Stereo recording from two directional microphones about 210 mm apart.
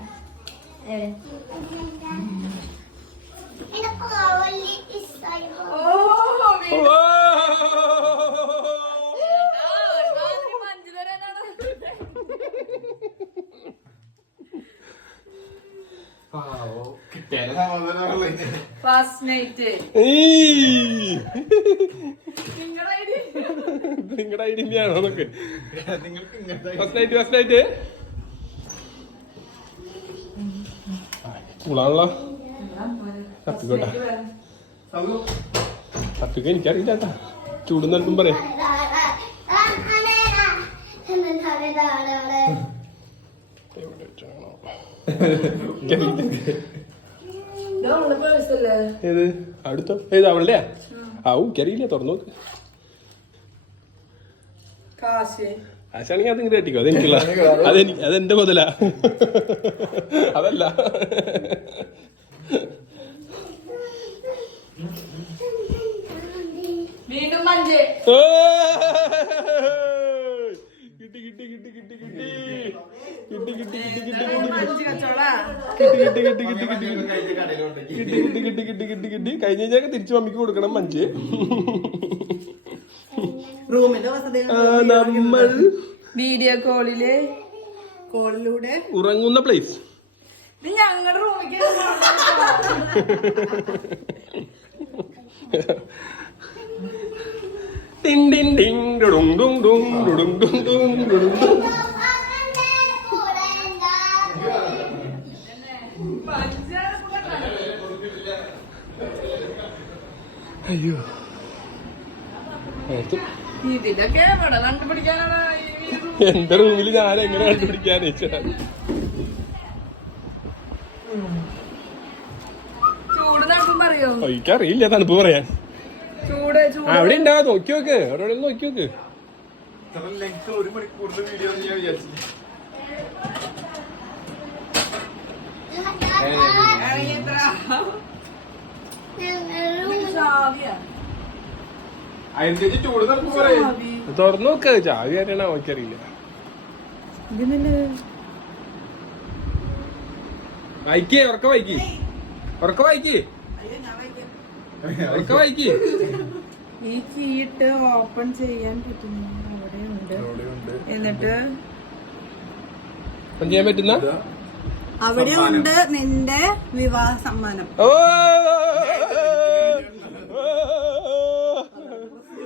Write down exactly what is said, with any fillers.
Evet. First night നിങ്ങളുടെ ഐഡിയാണോ നോക്ക്. First night first night ഉള്ളാണല്ലോ. തപ്പിക്കോട്ടെ തപ്പിക്ക എനിക്കറിയില്ല കേട്ടാ. ചൂട് നൽകും പറയാം. ഏത് അടുത്തോ ഏത് അവളുടെയാ? ആവും എനിക്കറിയില്ല. തുറന്നു നോക്ക്. ആശാണെങ്കിൽ അതിങ്ങനെ കെട്ടിക്കോ. അതെനിക്കുള്ള അതെനിക്ക് അതെന്റെ മുതലാ. അതല്ല കിട്ടി കിട്ടി കിട്ടി കിട്ടി കിട്ടി കിട്ടി കിട്ടി കിട്ടി കിട്ടി കിട്ടി കിട്ടി കിട്ടി കിട്ടി കഴിഞ്ഞ കഴിഞ്ഞാൽ തിരിച്ചു മമ്മിക്ക് കൊടുക്കണം മഞ്ച്. നമ്മൾ വീഡിയോ കോളില് കോളിലൂടെ ഉറങ്ങുന്ന പ്ലേസ് ഞങ്ങളുടെ റൂമിലേക്ക് അയ്യോ ഇതിലൊക്കെ കണ്ടുപിടിക്കാനാണ്. എന്റെ റൂമിൽ ഞാൻ എങ്ങനെ കണ്ടുപിടിക്കാന്ന് വെച്ചാൽ ചൂട് തണുപ്പ് പറയോ? എനിക്കറിയില്ല തണുപ്പ് പറയാൻ. അവിടെ ഉണ്ടാവും. നോക്കി നോക്ക്. അവിടെ നോക്കി നോക്ക്. തുറന്നു നോക്ക്. ചാവി അറിയണ എനിക്കറിയില്ല. വായിക്കേ ഉറക്ക വായിക്കേ ഉറക്ക വായിക്കേ ഉറക്ക വായിക്കേ. ഈ കീട്ട് ഓപ്പൺ ചെയ്യാൻ പറ്റുന്നു. അവിടെയുണ്ട്. എന്നിട്ട് ചെയ്യാൻ പറ്റുന്ന അവിടെ ഉണ്ട് നിന്റെ വിവാഹ സമ്മാനം. ഓ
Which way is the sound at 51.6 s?
25° left (ahead or behind).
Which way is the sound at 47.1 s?
10° right (ahead or behind).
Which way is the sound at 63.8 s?
10° right (ahead or behind).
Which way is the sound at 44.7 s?
5° right (ahead or behind).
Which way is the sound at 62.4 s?
5° right (ahead or behind).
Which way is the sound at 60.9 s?
5° right (ahead or behind).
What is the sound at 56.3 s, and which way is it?
A man's voice, 10° right (ahead or behind).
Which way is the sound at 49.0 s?
10° right (ahead or behind).